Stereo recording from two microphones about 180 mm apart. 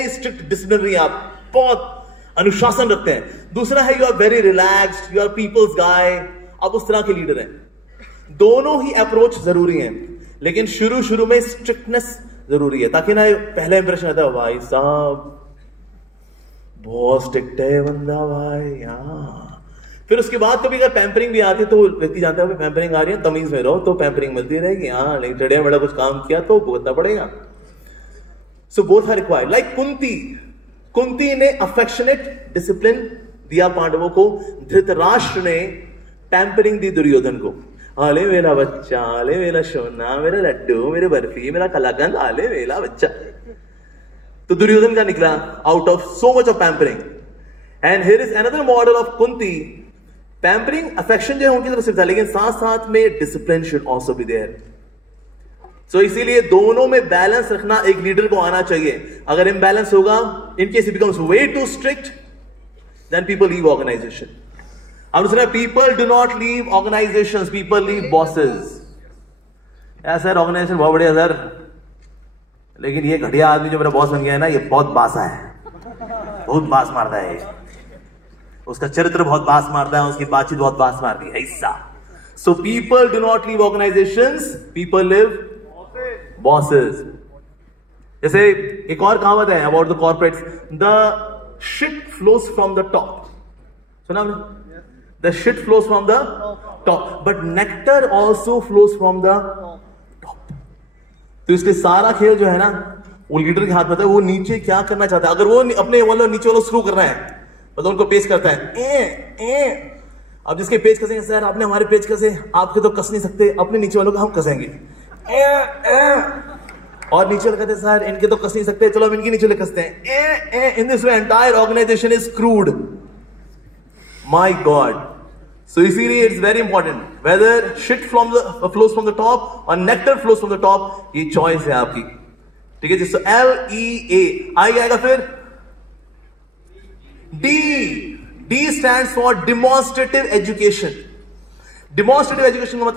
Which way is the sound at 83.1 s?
30° left (ahead or behind).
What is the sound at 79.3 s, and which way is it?
A man's voice, 20° left (ahead or behind).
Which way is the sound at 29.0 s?
30° right (ahead or behind).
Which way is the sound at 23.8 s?
30° right (ahead or behind).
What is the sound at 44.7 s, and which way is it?
A man's voice, 65° right (ahead or behind).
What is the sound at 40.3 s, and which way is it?
Speech, 45° right (ahead or behind).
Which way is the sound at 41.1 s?
60° right (ahead or behind).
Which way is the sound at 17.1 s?
40° right (ahead or behind).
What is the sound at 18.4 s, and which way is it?
Mantra, 45° right (ahead or behind).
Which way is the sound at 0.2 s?
35° right (ahead or behind).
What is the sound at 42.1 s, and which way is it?
A man's voice, 35° right (ahead or behind).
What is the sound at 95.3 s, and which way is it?
A man's voice, 70° right (ahead or behind).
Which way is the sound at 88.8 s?
20° right (ahead or behind).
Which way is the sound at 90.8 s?
40° right (ahead or behind).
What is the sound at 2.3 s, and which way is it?
A man's voice, 35° right (ahead or behind).